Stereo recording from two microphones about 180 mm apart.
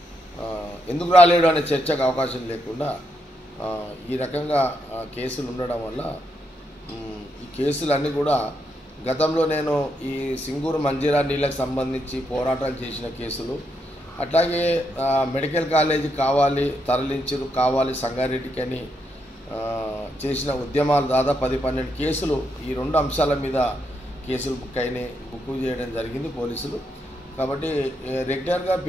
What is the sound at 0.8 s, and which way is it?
A man's voice, 5° left (ahead or behind).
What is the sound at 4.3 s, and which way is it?
A man's voice, 10° left (ahead or behind).